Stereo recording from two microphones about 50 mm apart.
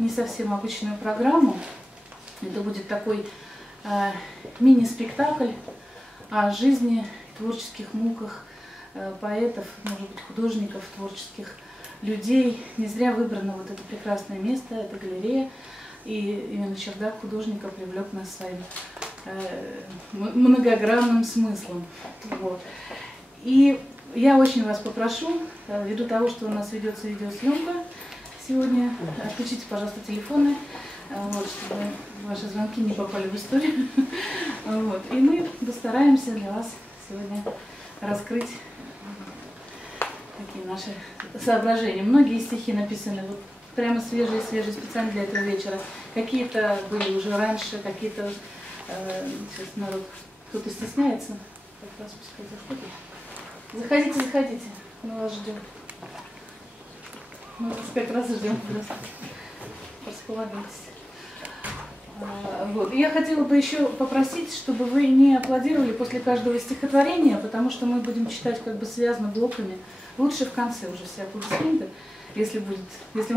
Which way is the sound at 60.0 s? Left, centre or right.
Centre.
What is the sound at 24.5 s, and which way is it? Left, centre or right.
A woman's voice, centre.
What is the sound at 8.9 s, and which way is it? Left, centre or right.
A woman's voice, centre.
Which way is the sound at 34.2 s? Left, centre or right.
Left.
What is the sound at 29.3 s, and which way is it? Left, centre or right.
A woman's voice, centre.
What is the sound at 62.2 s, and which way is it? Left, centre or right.
A woman's voice, centre.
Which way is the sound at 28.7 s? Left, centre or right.
Centre.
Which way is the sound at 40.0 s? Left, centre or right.
Left.